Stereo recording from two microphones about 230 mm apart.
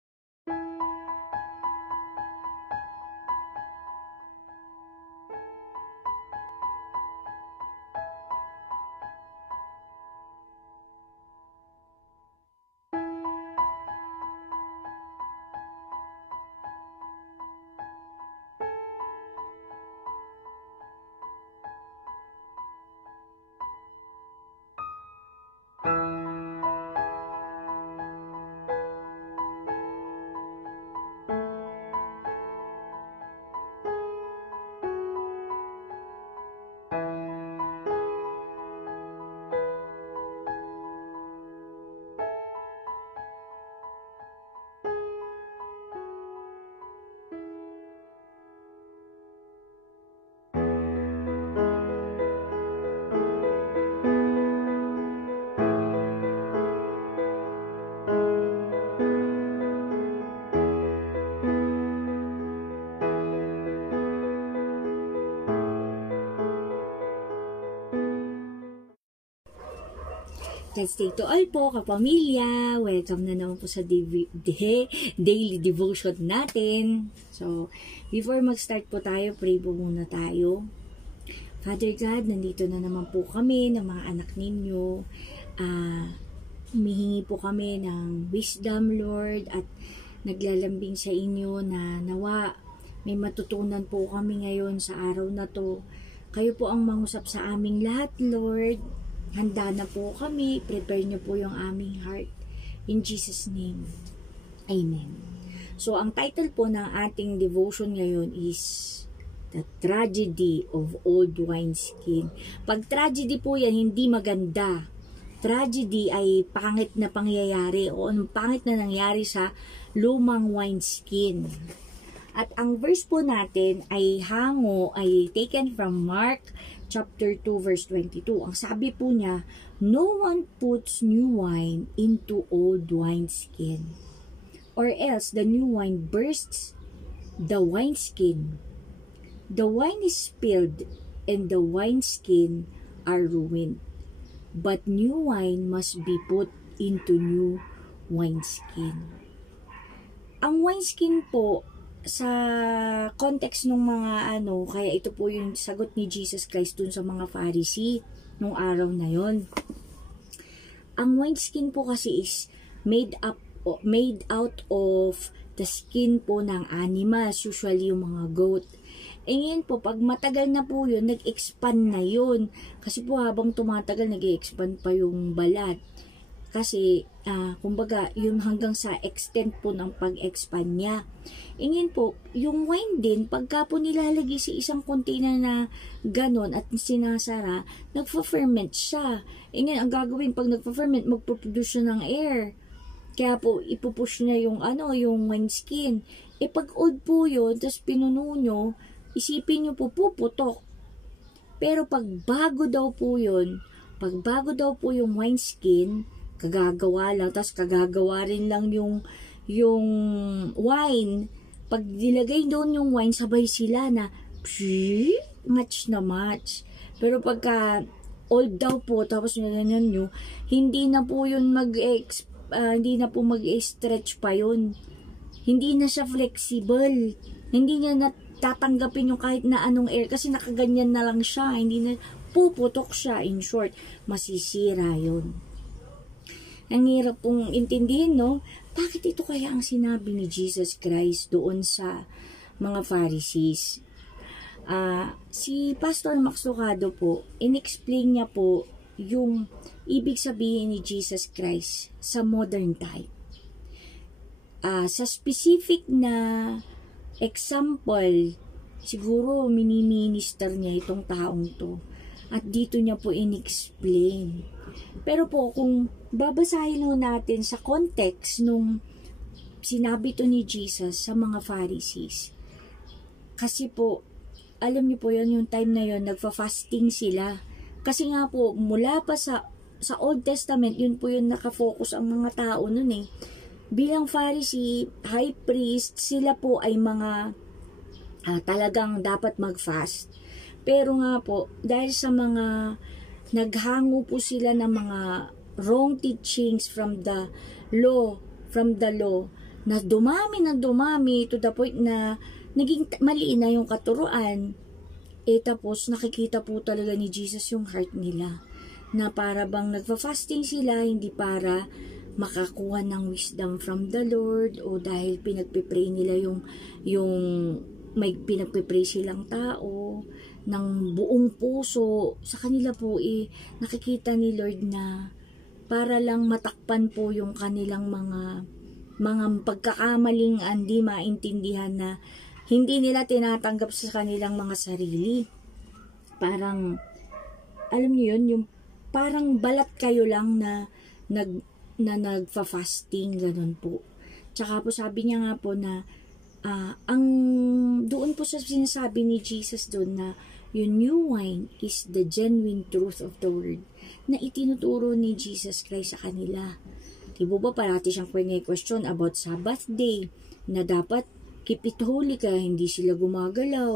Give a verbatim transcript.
God's day to all po, kapamilya. Welcome na naman po sa daily devotion natin. So, before mag-start po tayo, pray po muna tayo. Father God, nandito na naman po kami ng mga anak ninyo. Uh, humihingi po kami ng wisdom, Lord, at naglalambing sa inyo na nawa may matutunan po kami ngayon sa araw na to. Kayo po ang mangusap sa aming lahat, Lord. Handa na po kami. Prepare nyo po yung aming heart. In Jesus' name. Amen. So, ang title po ng ating devotion ngayon is The Tragedy of Old Wineskin. Pag tragedy po yan, hindi maganda. Tragedy ay pangit na pangyayari o anong pangit na nangyari sa lumang wineskin. At ang verse po natin ay hango, ay taken from Mark chapter two verse twenty-two. Ang sabi po niya, no one puts new wine into old wineskin, or else the new wine bursts the wineskin. The wine is spilled and the wineskin are ruined. But new wine must be put into new wineskin. Ang wineskin po, sa context ng mga ano, kaya ito po yung sagot ni Jesus Christ dun sa mga Pharisee nung araw na yon. Ang wineskin po kasi is made up made out of the skin po ng animals, usually yung mga goat. E ngayon po, pag matagal na po yun, nag-expand na yun. Kasi po habang tumatagal, nag-expand pa yung balat. Kasi, uh, kumbaga, yun hanggang sa extent po ng pag-expand niya. E ngayon po, yung wine din, pagka po nilalagay sa isang container na ganon at sinasara, nagpa-ferment siya. E ngayon, ang gagawin, pag nagpa-ferment, magpo-produce siya ng air. Kaya po, ipupush niya yung, ano, yung wineskin. E pag old po yun, tapos pinuno nyo, isipin nyo po, puputok. Pero pag bago daw po yun, pag bago daw po yung wineskin, kagagawa lang, tapos kagagawa rin lang yung, yung wine. Pag nilagay doon yung wine, sabay sila na, pshh, match na match. Pero pagka old daw po, tapos nilagyan nyo, hindi na po yun mag, uh, hindi na po mag-stretch pa yun. Hindi na siya flexible. Hindi niya na tatanggapin yung kahit na anong air kasi nakaganyan na lang siya, hindi na puputok siya. In short, masisira yun. Ang hirap pong intindihin, no? Bakit ito kaya ang sinabi ni Jesus Christ doon sa mga Pharisees? Uh, si Pastor Max Lucado po, in-explain niya po yung ibig sabihin ni Jesus Christ sa modern time. Uh, sa specific na example, siguro mini-minister niya itong taong to. At dito niya po in-explain. Pero po, kung babasahin ho natin sa context nung sinabi to ni Jesus sa mga Pharisees. Kasi po, alam niyo po yun, yung time na yun, nagfa-fasting sila. Kasi nga po, mula pa sa, sa Old Testament, yun po yung nakafocus ang mga tao nun eh. Bilang Pharisee, high priest, sila po ay mga uh, talagang dapat mag-fast. Pero nga po, dahil sa mga naghango po sila ng mga wrong teachings from the law, from the law, na dumami na dumami to the point na naging mali na yung katuruan, eh tapos nakikita po talaga ni Jesus yung heart nila, na para bang nagfa-fasting sila, hindi para makakuha ng wisdom from the Lord o dahil pinagpipray nila yung yung may pinagpipray silang tao ng buong puso sa kanila po eh nakikita ni Lord na para lang matakpan po yung kanilang mga mga pagkakamaling hindi maintindihan na hindi nila tinatanggap sa kanilang mga sarili. Parang alam niyo yun, yung parang balat kayo lang na nag na nagfa-fasting, ganun po. Tsaka po sabi niya nga po na uh, ang doon po sa sinasabi ni Jesus doon na yung new wine is the genuine truth of the word na itinuturo ni Jesus Christ sa kanila. Diba ba parati siyang question about Sabbath day na dapat keep it holy ka, hindi sila gumagalaw.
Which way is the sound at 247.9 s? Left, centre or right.
Centre.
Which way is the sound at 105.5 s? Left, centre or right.
Centre.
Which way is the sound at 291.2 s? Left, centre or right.
Left.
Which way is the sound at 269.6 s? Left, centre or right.
Centre.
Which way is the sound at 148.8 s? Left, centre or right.
Centre.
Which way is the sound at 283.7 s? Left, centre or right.
Centre.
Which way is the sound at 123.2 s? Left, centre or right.
Centre.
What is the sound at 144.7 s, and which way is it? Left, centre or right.
Speech, centre.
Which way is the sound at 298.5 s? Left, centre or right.
Centre.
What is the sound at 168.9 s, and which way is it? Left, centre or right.
Speech, centre.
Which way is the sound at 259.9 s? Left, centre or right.
Centre.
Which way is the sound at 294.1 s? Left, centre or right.
Centre.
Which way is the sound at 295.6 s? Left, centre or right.
Centre.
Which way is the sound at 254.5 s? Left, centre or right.
Centre.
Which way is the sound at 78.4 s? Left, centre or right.
Centre.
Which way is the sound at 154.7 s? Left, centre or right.
Centre.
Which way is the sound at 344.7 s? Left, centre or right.
Centre.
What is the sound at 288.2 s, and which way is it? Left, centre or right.
Speech, centre.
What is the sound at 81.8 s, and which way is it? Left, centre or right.
A woman's voice, centre.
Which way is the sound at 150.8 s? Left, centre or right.
Centre.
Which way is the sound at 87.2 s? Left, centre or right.
Centre.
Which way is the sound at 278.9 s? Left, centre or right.
Centre.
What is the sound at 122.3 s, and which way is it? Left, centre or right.
A woman's voice, left.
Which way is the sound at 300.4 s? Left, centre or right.
Centre.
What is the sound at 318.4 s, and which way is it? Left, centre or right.
A woman's voice, centre.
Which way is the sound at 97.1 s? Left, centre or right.
Centre.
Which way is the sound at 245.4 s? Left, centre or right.
Centre.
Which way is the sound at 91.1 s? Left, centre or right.
Centre.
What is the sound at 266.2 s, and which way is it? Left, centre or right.
Speech, centre.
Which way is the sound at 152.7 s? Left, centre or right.
Left.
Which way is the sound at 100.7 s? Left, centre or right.
Left.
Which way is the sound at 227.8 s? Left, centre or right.
Centre.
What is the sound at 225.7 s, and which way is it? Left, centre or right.
A woman's voice, centre.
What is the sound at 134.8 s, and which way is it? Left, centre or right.
Speech, centre.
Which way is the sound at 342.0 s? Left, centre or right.
Centre.